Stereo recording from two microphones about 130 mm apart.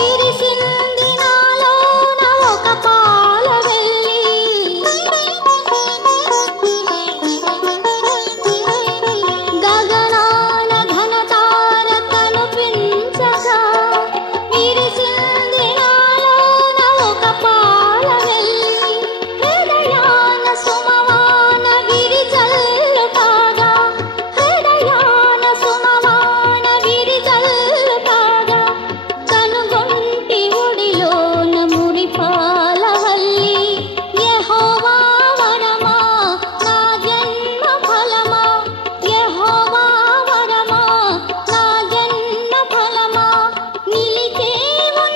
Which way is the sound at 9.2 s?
35° left (ahead or behind).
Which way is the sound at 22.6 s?
40° left (ahead or behind).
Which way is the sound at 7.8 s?
30° left (ahead or behind).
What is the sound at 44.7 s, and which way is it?
Music, 35° left (ahead or behind).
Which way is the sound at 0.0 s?
35° left (ahead or behind).